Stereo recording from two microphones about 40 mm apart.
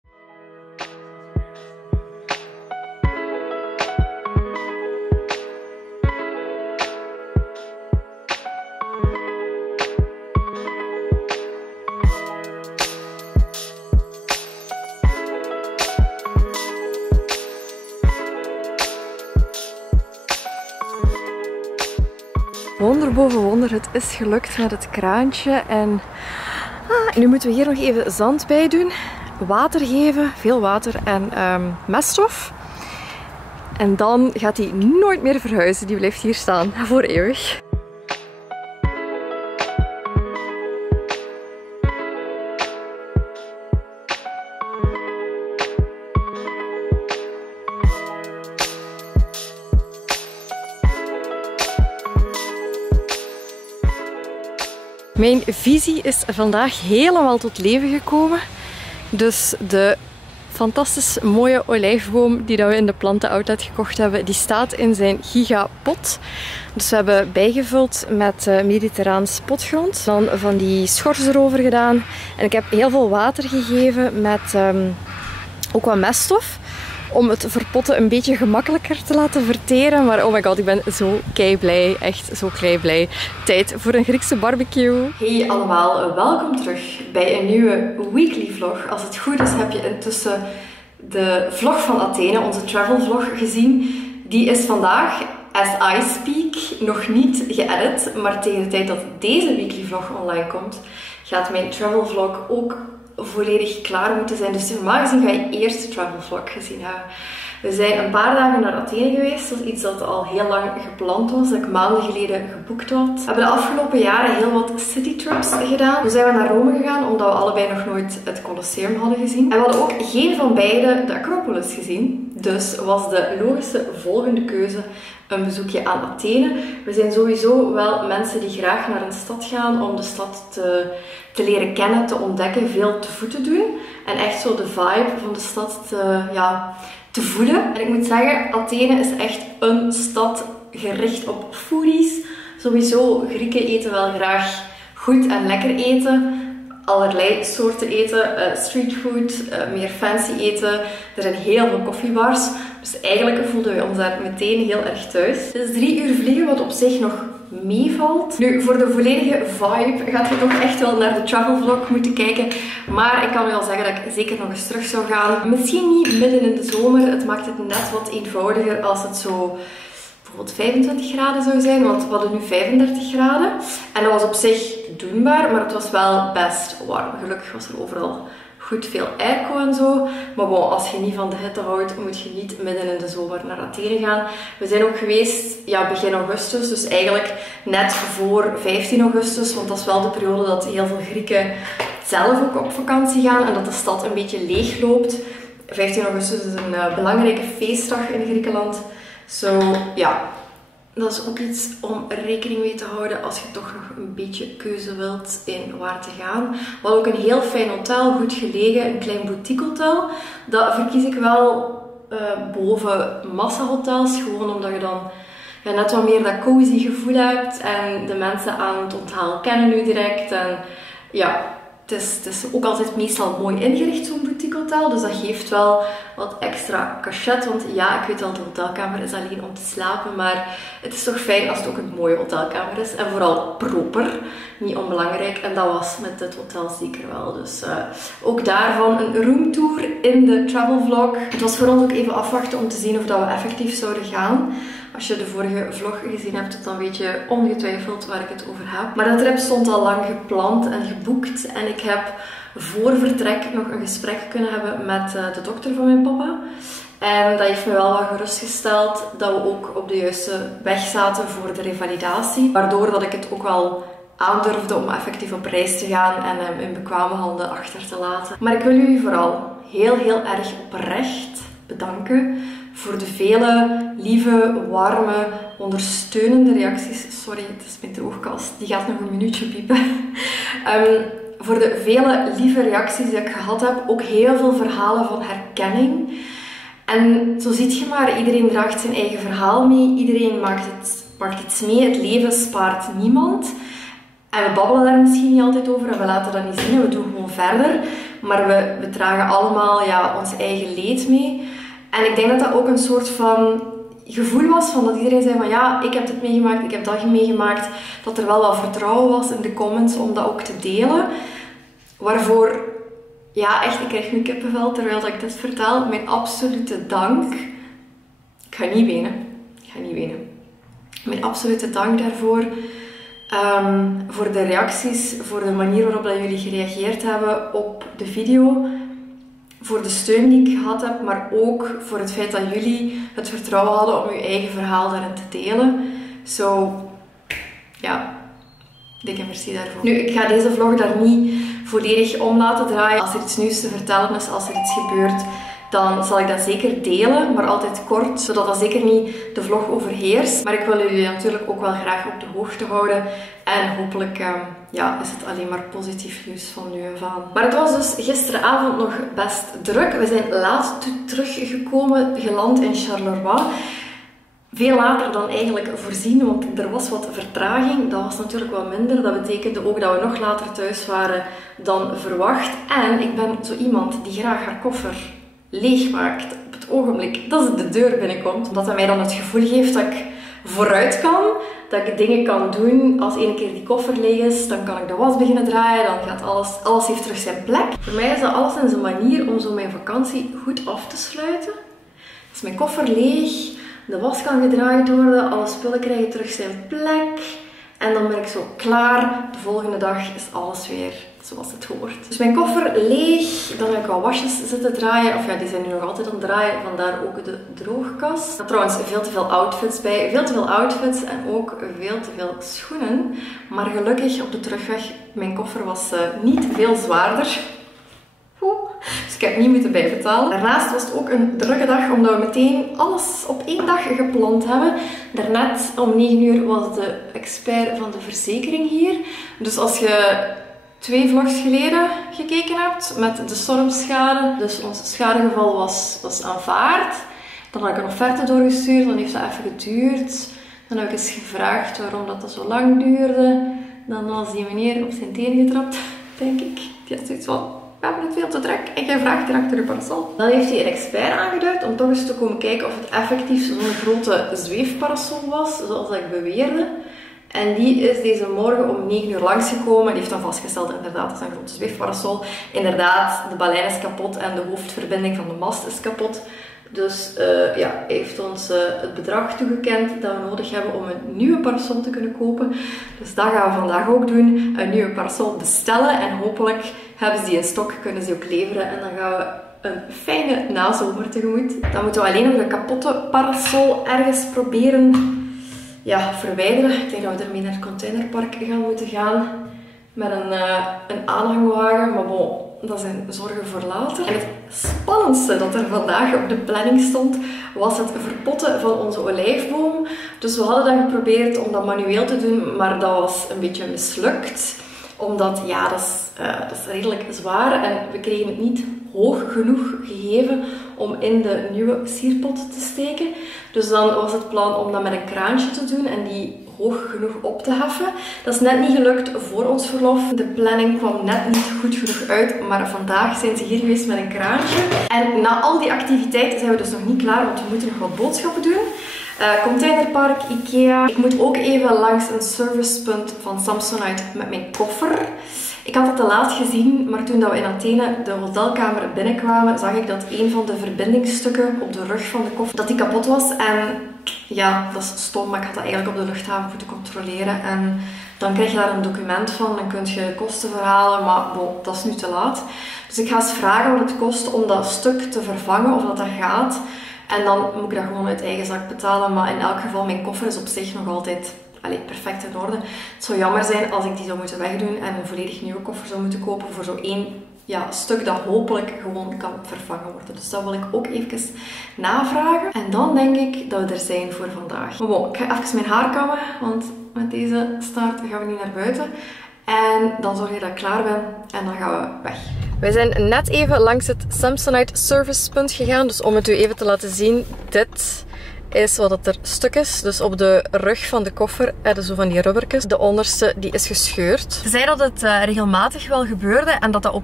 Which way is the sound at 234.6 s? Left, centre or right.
Centre.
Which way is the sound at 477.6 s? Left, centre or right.
Centre.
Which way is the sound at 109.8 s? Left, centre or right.
Right.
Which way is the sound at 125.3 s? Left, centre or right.
Centre.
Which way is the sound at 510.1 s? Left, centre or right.
Right.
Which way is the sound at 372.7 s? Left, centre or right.
Centre.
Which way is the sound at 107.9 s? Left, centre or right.
Centre.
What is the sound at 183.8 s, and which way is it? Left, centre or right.
A woman's voice, right.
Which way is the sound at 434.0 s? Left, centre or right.
Right.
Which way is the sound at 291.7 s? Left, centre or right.
Centre.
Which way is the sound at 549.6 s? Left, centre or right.
Centre.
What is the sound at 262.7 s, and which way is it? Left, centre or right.
A woman's voice, centre.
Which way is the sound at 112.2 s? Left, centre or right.
Centre.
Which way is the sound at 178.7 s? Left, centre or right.
Centre.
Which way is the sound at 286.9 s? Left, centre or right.
Centre.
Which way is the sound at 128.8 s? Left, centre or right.
Centre.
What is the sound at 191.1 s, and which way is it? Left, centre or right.
A woman's voice, centre.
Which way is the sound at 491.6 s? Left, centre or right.
Right.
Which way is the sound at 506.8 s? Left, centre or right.
Right.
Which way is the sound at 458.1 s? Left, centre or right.
Centre.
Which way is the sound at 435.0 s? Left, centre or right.
Centre.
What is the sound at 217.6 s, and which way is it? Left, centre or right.
A woman's voice, right.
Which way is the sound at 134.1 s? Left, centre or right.
Centre.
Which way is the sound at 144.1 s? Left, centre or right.
Centre.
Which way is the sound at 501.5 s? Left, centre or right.
Centre.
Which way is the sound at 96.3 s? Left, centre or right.
Centre.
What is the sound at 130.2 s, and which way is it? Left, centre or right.
Speech, right.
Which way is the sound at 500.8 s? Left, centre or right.
Centre.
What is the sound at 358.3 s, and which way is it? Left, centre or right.
Speech, right.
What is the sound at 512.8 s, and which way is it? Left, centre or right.
A woman's voice, centre.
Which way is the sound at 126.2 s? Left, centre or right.
Right.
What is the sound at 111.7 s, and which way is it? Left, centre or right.
A woman's voice, centre.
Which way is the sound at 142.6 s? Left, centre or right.
Centre.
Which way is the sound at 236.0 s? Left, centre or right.
Right.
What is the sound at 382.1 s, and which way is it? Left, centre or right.
Speech, right.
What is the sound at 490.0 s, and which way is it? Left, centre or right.
A woman's voice, right.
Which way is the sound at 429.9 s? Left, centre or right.
Centre.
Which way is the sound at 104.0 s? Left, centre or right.
Centre.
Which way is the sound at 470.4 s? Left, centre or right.
Centre.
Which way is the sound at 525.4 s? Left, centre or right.
Centre.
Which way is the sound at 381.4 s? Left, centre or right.
Right.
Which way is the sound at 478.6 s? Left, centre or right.
Right.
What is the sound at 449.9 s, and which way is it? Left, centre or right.
A woman's voice, right.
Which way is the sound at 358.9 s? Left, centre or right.
Centre.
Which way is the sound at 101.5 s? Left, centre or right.
Right.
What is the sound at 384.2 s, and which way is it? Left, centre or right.
A woman's voice, centre.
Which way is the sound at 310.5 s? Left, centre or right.
Centre.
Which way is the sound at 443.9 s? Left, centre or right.
Right.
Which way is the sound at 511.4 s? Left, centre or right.
Centre.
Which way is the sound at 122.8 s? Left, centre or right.
Centre.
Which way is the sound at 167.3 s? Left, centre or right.
Centre.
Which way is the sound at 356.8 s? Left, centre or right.
Centre.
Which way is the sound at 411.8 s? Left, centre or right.
Centre.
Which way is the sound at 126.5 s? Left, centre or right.
Centre.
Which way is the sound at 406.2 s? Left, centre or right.
Centre.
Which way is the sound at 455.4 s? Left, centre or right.
Right.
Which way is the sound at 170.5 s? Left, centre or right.
Centre.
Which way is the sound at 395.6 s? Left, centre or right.
Right.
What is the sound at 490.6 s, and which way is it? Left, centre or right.
Speech, centre.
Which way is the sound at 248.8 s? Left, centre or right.
Centre.